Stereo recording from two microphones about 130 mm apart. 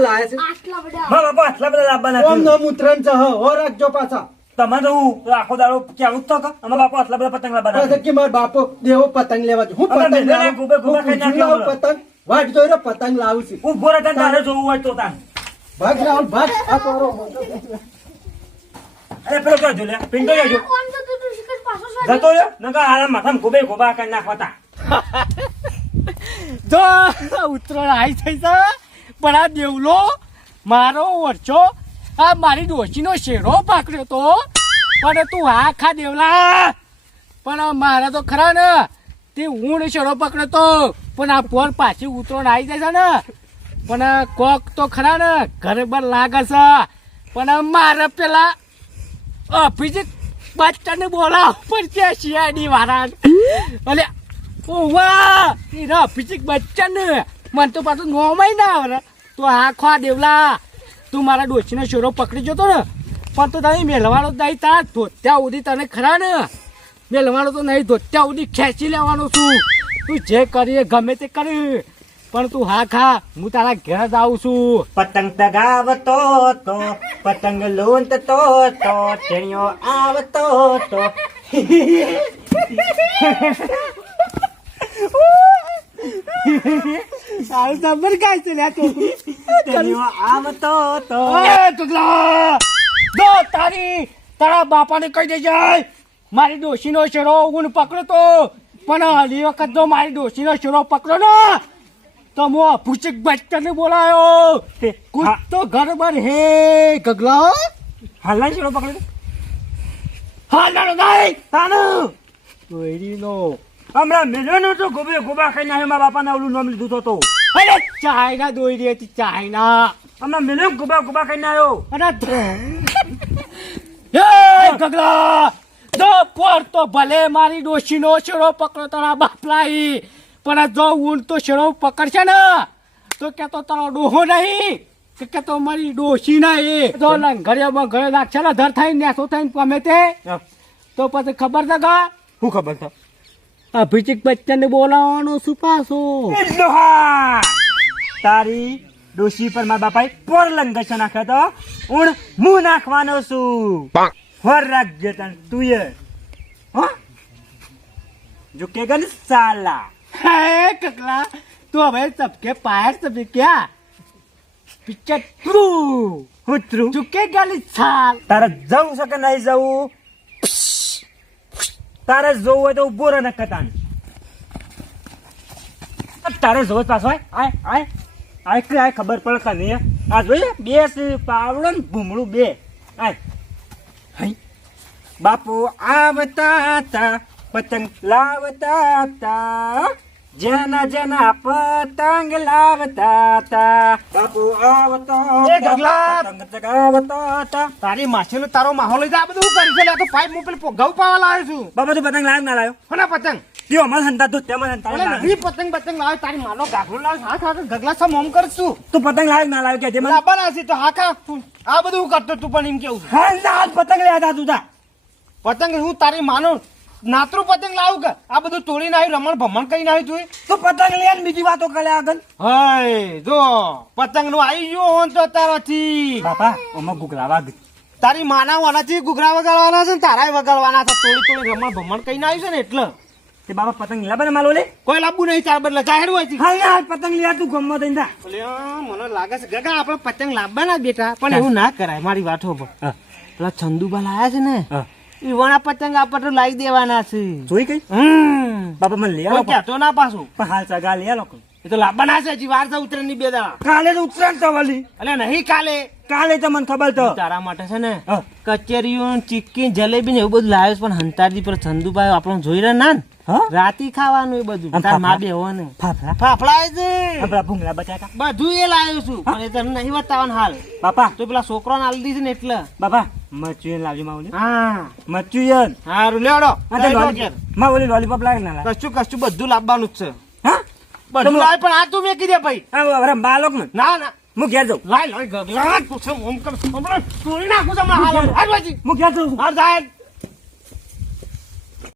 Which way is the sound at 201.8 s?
10° right (ahead or behind).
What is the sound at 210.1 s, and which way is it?
Speech, 15° left (ahead or behind).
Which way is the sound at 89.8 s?
20° right (ahead or behind).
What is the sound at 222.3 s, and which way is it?
Speech, 10° left (ahead or behind).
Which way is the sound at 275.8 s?
5° left (ahead or behind).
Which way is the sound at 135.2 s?
5° right (ahead or behind).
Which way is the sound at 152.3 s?
15° left (ahead or behind).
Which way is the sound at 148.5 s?
30° left (ahead or behind).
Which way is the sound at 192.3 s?
5° left (ahead or behind).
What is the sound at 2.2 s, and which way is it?
Speech, 10° left (ahead or behind).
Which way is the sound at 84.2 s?
20° left (ahead or behind).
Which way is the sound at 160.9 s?
5° left (ahead or behind).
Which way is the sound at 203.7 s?
15° right (ahead or behind).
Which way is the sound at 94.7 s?
35° left (ahead or behind).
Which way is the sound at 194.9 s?
90° right.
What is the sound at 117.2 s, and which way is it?
Speech, centre (ahead or behind).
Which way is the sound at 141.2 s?
Centre (ahead or behind).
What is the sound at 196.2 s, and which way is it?
Speech, 20° right (ahead or behind).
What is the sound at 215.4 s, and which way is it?
Speech, 15° left (ahead or behind).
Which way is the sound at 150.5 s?
10° right (ahead or behind).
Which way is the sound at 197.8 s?
15° left (ahead or behind).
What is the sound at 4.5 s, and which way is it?
A man's voice, 15° right (ahead or behind).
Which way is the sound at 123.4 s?
Centre (ahead or behind).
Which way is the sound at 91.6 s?
40° left (ahead or behind).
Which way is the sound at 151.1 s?
20° left (ahead or behind).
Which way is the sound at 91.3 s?
10° left (ahead or behind).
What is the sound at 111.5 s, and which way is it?
Speech, 15° left (ahead or behind).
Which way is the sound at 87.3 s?
20° left (ahead or behind).